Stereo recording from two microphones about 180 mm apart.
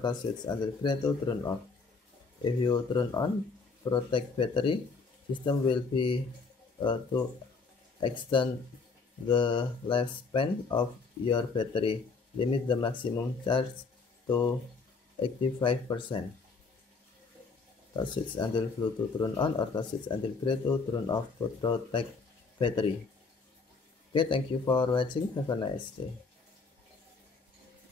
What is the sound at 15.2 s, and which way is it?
Speech, 30° left (ahead or behind).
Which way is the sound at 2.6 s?
20° left (ahead or behind).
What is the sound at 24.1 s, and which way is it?
Speech, 25° left (ahead or behind).